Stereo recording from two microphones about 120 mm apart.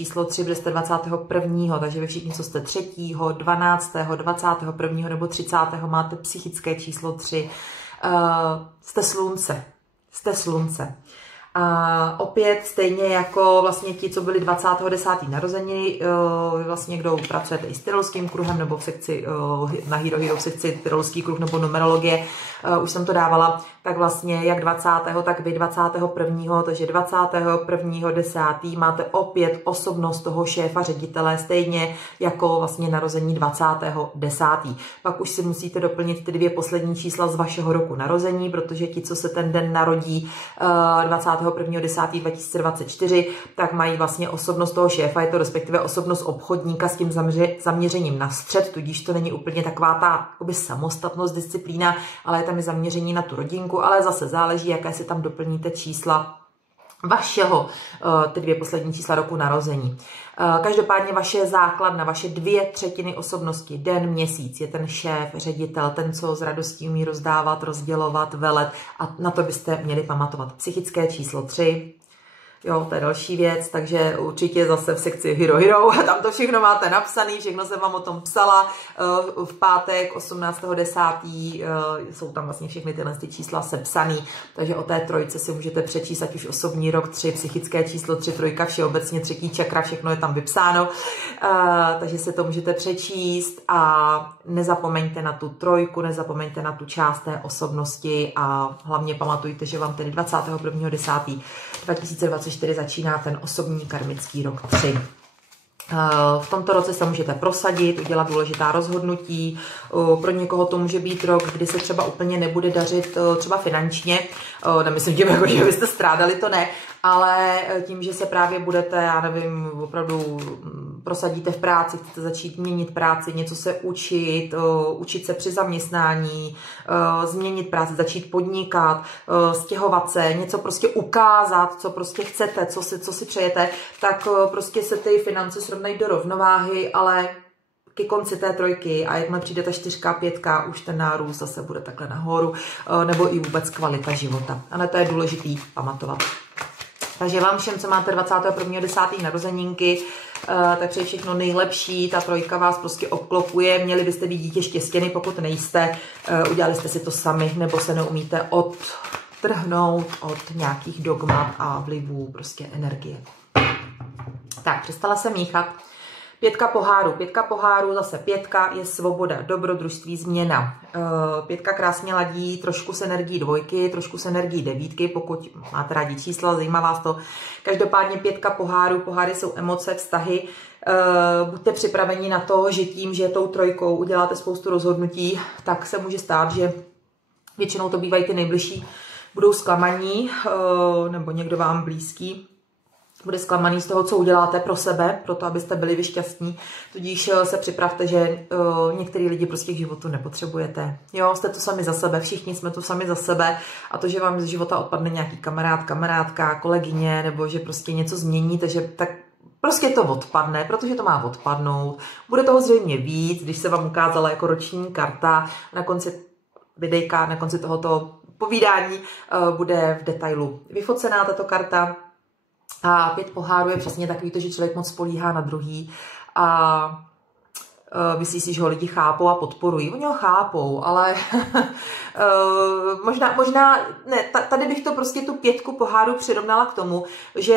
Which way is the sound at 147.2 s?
20° left (ahead or behind).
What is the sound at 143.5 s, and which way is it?
Speech, 20° left (ahead or behind).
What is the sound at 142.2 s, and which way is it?
A woman's voice, 20° left (ahead or behind).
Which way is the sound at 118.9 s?
20° left (ahead or behind).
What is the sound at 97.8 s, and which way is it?
Speech, 25° left (ahead or behind).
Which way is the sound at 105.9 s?
20° left (ahead or behind).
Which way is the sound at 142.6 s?
25° left (ahead or behind).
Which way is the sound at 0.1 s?
20° left (ahead or behind).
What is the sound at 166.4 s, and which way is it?
Speech, 30° left (ahead or behind).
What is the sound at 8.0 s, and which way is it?
Speech, 30° left (ahead or behind).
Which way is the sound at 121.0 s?
25° left (ahead or behind).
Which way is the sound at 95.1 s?
15° left (ahead or behind).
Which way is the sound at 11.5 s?
20° left (ahead or behind).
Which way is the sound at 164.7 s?
25° left (ahead or behind).